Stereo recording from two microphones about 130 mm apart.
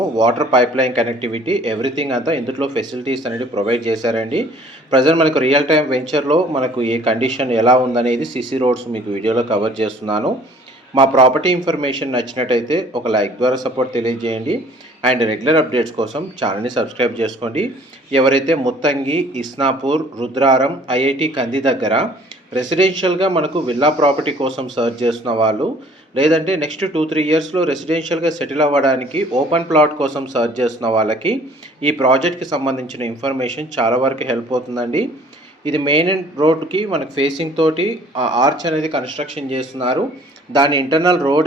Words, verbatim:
Water pipe line connectivity everything అంతా ఇందులో facilities అనేది ప్రొవైడ్ చేశారండి. ప్రజెంట్ మనకు రియల్ టైం వెంచర్లో మనకు ఏ కండిషన్ ఎలా ఉందనేది సిసి రోడ్స్ మీకు వీడియోలో కవర్ చేస్తున్నాను. మా ప్రాపర్టీ ఇన్ఫర్మేషన్ నచ్చినట్టయితే ఒక లైక్ ద్వారా సపోర్ట్ తెలియజేయండి అండ్ రెగ్యులర్ అప్డేట్స్ కోసం ఛానల్ని సబ్స్క్రైబ్ చేసుకోండి. ఎవరైతే ముత్తంగి, ఇస్నాపూర్, రుద్రారం, ఐఐటి కంది దగ్గర రెసిడెన్షియల్గా మనకు విల్లా ప్రాపర్టీ కోసం సర్చ్ చేస్తున్న వాళ్ళు, లేదంటే నెక్స్ట్ టూ త్రీ ఇయర్స్లో రెసిడెన్షియల్గా సెటిల్ అవ్వడానికి ఓపెన్ ప్లాట్ కోసం సర్చ్ చేస్తున్న వాళ్ళకి ఈ ప్రాజెక్ట్కి సంబంధించిన ఇన్ఫర్మేషన్ చాలా వరకు హెల్ప్ అవుతుందండి. ఇది మెయిన్ రోడ్కి మనకు ఫేసింగ్ తోటి ఆర్చ్ అనేది కన్స్ట్రక్షన్ చేస్తున్నారు. దాని ఇంటర్నల్ రోడ్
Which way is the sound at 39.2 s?
45° right (ahead or behind).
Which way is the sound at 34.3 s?
35° right (ahead or behind).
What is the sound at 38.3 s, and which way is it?
Speech, 30° right (ahead or behind).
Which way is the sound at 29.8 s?
5° left (ahead or behind).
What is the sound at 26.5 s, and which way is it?
Speech, 55° right (ahead or behind).